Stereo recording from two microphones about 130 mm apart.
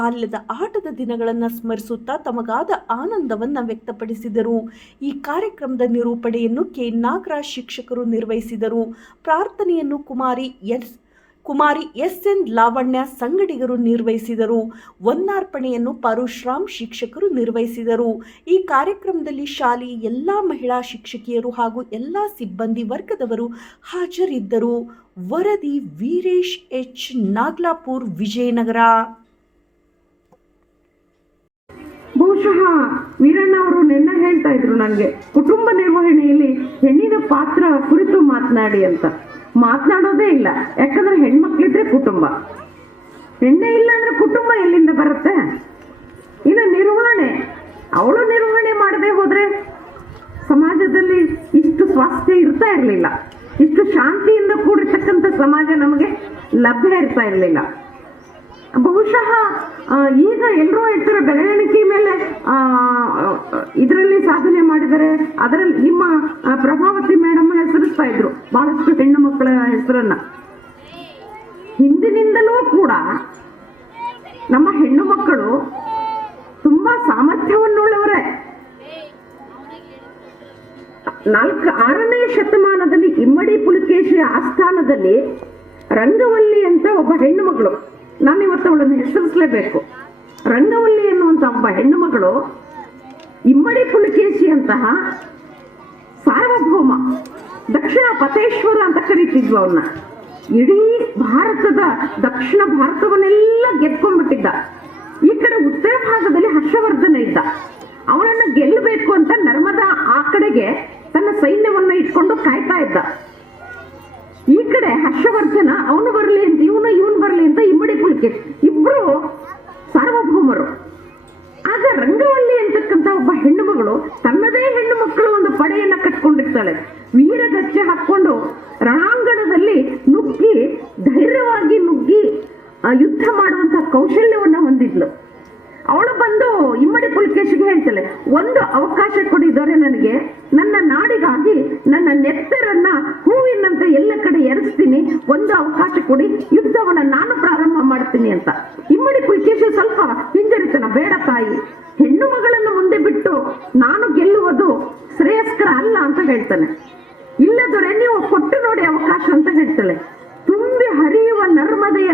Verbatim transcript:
ಬಾಲ್ಯದ ಆಟದ ದಿನಗಳನ್ನು ಸ್ಮರಿಸುತ್ತಾ ತಮಗಾದ ಆನಂದವನ್ನು ವ್ಯಕ್ತಪಡಿಸಿದರು. ಈ ಕಾರ್ಯಕ್ರಮದ ನಿರೂಪಣೆಯನ್ನು ಕೆ ನಾಗರಾಜ್ ಶಿಕ್ಷಕರು ನಿರ್ವಹಿಸಿದರು. ಪ್ರಾರ್ಥನೆಯನ್ನು ಕುಮಾರಿ ಎಸ್ ಕುಮಾರಿ ಎಸ್ ಎನ್ ಲಾವಣ್ಯ ಸಂಗಡಿಗರು ನಿರ್ವಹಿಸಿದರು. ವಂದಾರ್ಪಣೆಯನ್ನು ಪರಶುರಾಮ್ ಶಿಕ್ಷಕರು ನಿರ್ವಹಿಸಿದರು. ಈ ಕಾರ್ಯಕ್ರಮದಲ್ಲಿ ಶಾಲೆಯ ಎಲ್ಲ ಮಹಿಳಾ ಶಿಕ್ಷಕಿಯರು ಹಾಗೂ ಎಲ್ಲ ಸಿಬ್ಬಂದಿ ವರ್ಗದವರು ಹಾಜರಿದ್ದರು. ವರದಿ ವೀರೇಶ್ ಎಚ್, ನಾಗ್ಲಾಪುರ್, ವಿಜಯನಗರ. ಬಹುಶಃ ವೀರಣ್ಣ ಅವರು ನಿನ್ನೆ ಹೇಳ್ತಾ ಇದ್ರು ನನಗೆ ಕುಟುಂಬ ನಿರ್ವಹಣೆಯಲ್ಲಿ ಹೆಣ್ಣಿನ ಪಾತ್ರ ಕುರಿತು ಮಾತನಾಡಿ ಅಂತ. ಮಾತನಾಡೋದೇ ಇಲ್ಲ, ಯಾಕಂದ್ರೆ ಹೆಣ್ಮಕ್ಳಿದ್ರೆ ಕುಟುಂಬ, ಹೆಣ್ಣೆ ಇಲ್ಲ ಅಂದ್ರೆ ಕುಟುಂಬ ಎಲ್ಲಿಂದ ಬರುತ್ತೆ? ಇನ್ನು ನಿರ್ವಹಣೆ, ಅವಳು ನಿರ್ವಹಣೆ ಮಾಡದೆ ಹೋದ್ರೆ ಸಮಾಜದಲ್ಲಿ ಇಷ್ಟು ಸ್ವಾಸ್ಥ್ಯ ಇರ್ತಾ ಇರಲಿಲ್ಲ, ಇಷ್ಟು ಶಾಂತಿಯಿಂದ ಕೂಡಿರ್ತಕ್ಕಂಥ ಸಮಾಜ ನಮಗೆ ಲಭ್ಯ ಇರ್ತಾ ಇರಲಿಲ್ಲ. ಬಹುಶಃ ಈಗ ಎಲ್ಲರೂ ಹೇಳ್ತಾರೆ ಬೆಳವಣಿಗೆ ಮೇಲೆ ಇದರಲ್ಲಿ ಸಾಧನೆ ಮಾಡಿದರೆ, ಅದರಲ್ಲಿ ನಿಮ್ಮ ಪ್ರಭಾವತಿ ಮೇಡಮ್ ಹೆಸರಿಸ್ತಾ ಇದ್ರು ಬಹಳಷ್ಟು ಹೆಣ್ಣು ಮಕ್ಕಳ ಹೆಸರನ್ನ. ಹಿಂದಿನಿಂದಲೂ ಕೂಡ ನಮ್ಮ ಹೆಣ್ಣು ಮಕ್ಕಳು ತುಂಬಾ ಸಾಮರ್ಥ್ಯವನ್ನುಳ್ಳವರೇ. ನಾಲ್ಕು ಆರನೇ ಶತಮಾನದಲ್ಲಿ ಇಮ್ಮಡಿ ಪುಲಕೇಶಿಯ ಆಸ್ಥಾನದಲ್ಲಿ ರಂಗವಲ್ಲಿ ಅಂತ ಒಬ್ಬ ಹೆಣ್ಣು ಮಗಳು, ನಾನು ಇವತ್ತು ಅವಳನ್ನು ಹೆಸರಿಸಲೇಬೇಕು, ರಂಗವಲ್ಲಿ ಎನ್ನುವಂತ ಒಬ್ಬ ಹೆಣ್ಣು ಮಗಳು ಇಮ್ಮಡಿ ಪುಲಕೇಶಿಯಂತಹ ಸಾರ್ವಭೌಮ, ದಕ್ಷಿಣ ಪತೇಶ್ವರ ಅಂತ ಕರೀತಿದ್ವು ಅವನ್ನ. ಇಡೀ ಭಾರತದ ದಕ್ಷಿಣ ಭಾರತವನ್ನೆಲ್ಲ ಗೆದ್ಕೊಂಡ್ಬಿಟ್ಟಿದ್ದ. ಈ ಕಡೆ ಉತ್ತರ ಭಾಗದಲ್ಲಿ ಹರ್ಷವರ್ಧನ ಇದ್ದ. ಅವನನ್ನು ಗೆಲ್ಲಬೇಕು ಅಂತ ನರ್ಮದಾ ಆ ಕಡೆಗೆ ತನ್ನ ಸೈನ್ಯವನ್ನು ಇಟ್ಕೊಂಡು ಕಾಯ್ತಾ ಇದ್ದ. ಈ ಕಡೆ ಹರ್ಷವರ್ಧನ ಅವನು ಬರಲಿ ಅಂತ ಇವನು ಇವನು ಬರಲಿ ಅಂತ ಇಮ್ಮಡಿ ಪುಲಕೇಶಿ ಇಬ್ರು ಸಾರ್ವಭೌಮರು. ಆಗ ರಂಗವಲ್ಲಿ ಅಂತಕ್ಕಂಥ ಒಬ್ಬ ಹೆಣ್ಣು ಮಗಳು ತನ್ನದೇ ಹೆಣ್ಣು ಮಕ್ಕಳು ಒಂದು ಪಡೆಯನ್ನ ಕಟ್ಕೊಂಡಿರ್ತಾಳೆ. ವೀರಗಚ್ಚೆ ಹಾಕೊಂಡು ರಣಾಂಗಣದಲ್ಲಿ ನುಗ್ಗಿ ಧೈರ್ಯವಾಗಿ ನುಗ್ಗಿ ಯುದ್ಧ ಮಾಡುವಂತಹ ಕೌಶಲ್ಯವನ್ನ ಹೊಂದಿದ್ಲು. ಅವಳು ಬಂದು ಇಮ್ಮಡಿ ಪುಲಕೇಶಿಗೆ ಹೇಳ್ತಾಳೆ, ಒಂದು ಅವಕಾಶ ಕೊಡಿದ್ದಾರೆ ನನಗೆ, ನನ್ನ ನಾಡಿಗಾಗಿ ನನ್ನ ನೆತ್ತರನ್ನ ಹೂವಿನಂತೆ ಎಲ್ಲ ಕಡೆ ಎರಸ್ತೀನಿ, ಒಂದು ಅವಕಾಶ ಕೊಡಿ, ಯುದ್ಧವನ್ನ ನಾನು ಪ್ರಾರಂಭ ಮಾಡ್ತೀನಿ ಅಂತ. ಇಮ್ಮಡಿ ಪುಲಕೇಶಿ ಸ್ವಲ್ಪ ಹಿಂಜರಿತನ, ಬೇಡ ತಾಯಿ, ಹೆಣ್ಣು ಮಗಳನ್ನು ಮುಂದೆ ಬಿಟ್ಟು ನಾನು ಗೆಲ್ಲುವುದು ಶ್ರೇಯಸ್ಕರ ಅಲ್ಲ ಅಂತ ಹೇಳ್ತಾನೆ. ಇಲ್ಲ ದೊರೆ, ನೀವು ಕೊಟ್ಟು ನೋಡಿ ಅವಕಾಶ ಅಂತ ಹೇಳ್ತಾಳೆ. ತುಂಬಿ ಹರಿಯುವ ನರ್ಮದೆಯ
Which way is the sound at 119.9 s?
25° right (ahead or behind).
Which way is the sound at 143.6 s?
30° right (ahead or behind).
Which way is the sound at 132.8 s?
5° right (ahead or behind).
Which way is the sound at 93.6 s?
20° right (ahead or behind).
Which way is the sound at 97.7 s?
15° right (ahead or behind).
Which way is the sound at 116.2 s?
20° right (ahead or behind).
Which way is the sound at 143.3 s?
10° right (ahead or behind).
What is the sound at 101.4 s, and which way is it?
A man's voice, 10° right (ahead or behind).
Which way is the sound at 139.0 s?
25° right (ahead or behind).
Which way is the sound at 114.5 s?
10° right (ahead or behind).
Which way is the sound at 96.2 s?
20° right (ahead or behind).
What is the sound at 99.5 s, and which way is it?
A woman's voice, 30° right (ahead or behind).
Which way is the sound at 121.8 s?
15° right (ahead or behind).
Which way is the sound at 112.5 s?
10° right (ahead or behind).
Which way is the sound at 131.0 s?
Centre (ahead or behind).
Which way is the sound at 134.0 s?
30° right (ahead or behind).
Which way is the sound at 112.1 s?
30° right (ahead or behind).